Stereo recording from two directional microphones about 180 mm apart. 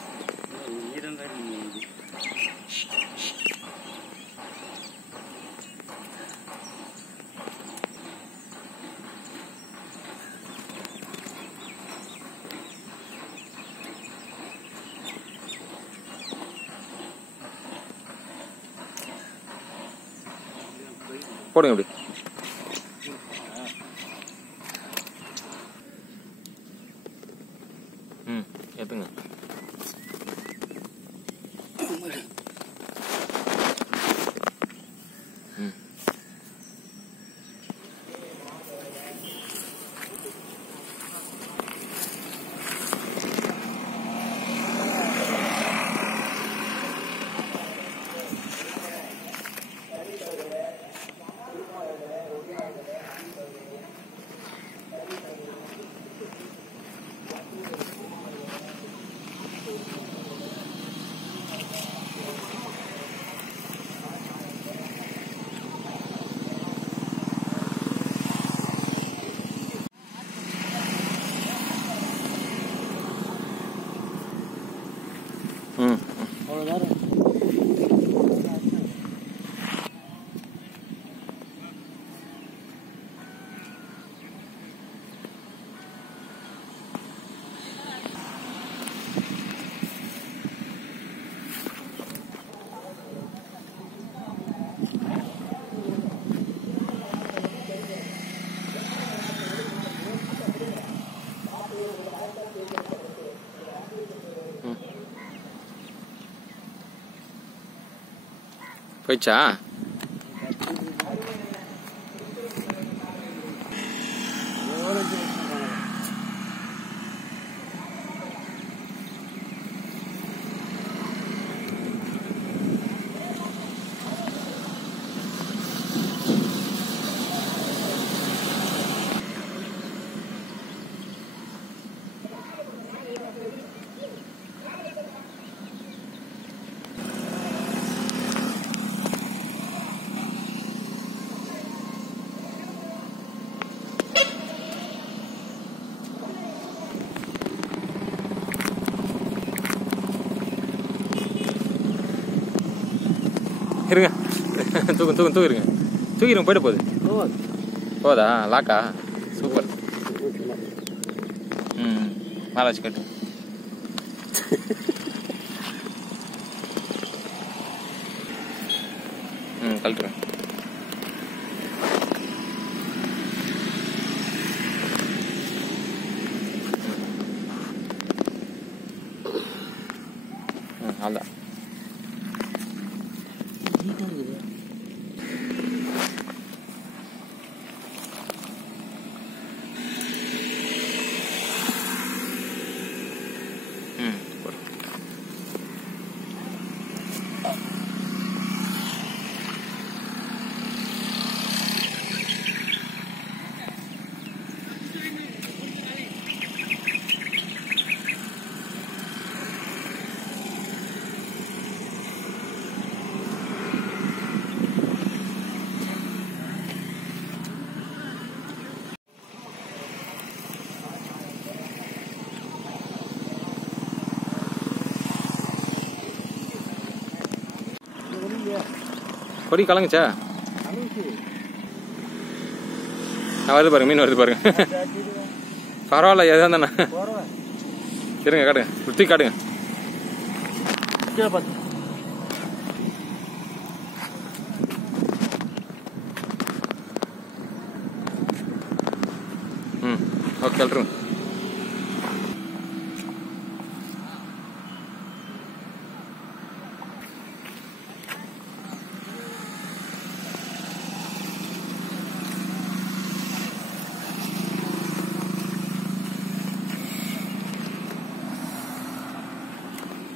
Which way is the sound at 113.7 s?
45° right (ahead or behind).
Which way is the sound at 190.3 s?
65° right (ahead or behind).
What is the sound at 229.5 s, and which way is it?
Speech, 5° right (ahead or behind).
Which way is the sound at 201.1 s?
35° right (ahead or behind).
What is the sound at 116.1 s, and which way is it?
Vehicle, 15° left (ahead or behind).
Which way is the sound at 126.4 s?
20° left (ahead or behind).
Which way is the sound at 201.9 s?
60° right (ahead or behind).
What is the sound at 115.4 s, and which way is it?
Vehicle, centre (ahead or behind).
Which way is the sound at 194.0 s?
5° right (ahead or behind).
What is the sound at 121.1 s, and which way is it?
Vehicle, 35° left (ahead or behind).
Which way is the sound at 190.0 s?
70° right (ahead or behind).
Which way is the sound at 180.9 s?
5° right (ahead or behind).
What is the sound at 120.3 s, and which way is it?
Lawn mower, 35° left (ahead or behind).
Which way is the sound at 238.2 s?
5° left (ahead or behind).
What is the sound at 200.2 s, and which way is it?
Vehicle, 15° right (ahead or behind).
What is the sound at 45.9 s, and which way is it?
Vehicle, 15° right (ahead or behind).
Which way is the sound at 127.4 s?
35° left (ahead or behind).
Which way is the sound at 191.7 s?
15° right (ahead or behind).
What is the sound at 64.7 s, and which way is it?
Clip-clop, 35° right (ahead or behind).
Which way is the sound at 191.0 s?
35° right (ahead or behind).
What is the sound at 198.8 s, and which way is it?
Vehicle, 35° right (ahead or behind).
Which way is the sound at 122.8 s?
35° left (ahead or behind).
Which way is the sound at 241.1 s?
Centre (ahead or behind).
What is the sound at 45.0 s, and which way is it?
Vehicle, 15° left (ahead or behind).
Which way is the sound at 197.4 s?
15° right (ahead or behind).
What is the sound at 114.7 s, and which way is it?
Vehicle, 15° right (ahead or behind).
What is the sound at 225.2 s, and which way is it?
Vehicle, 15° left (ahead or behind).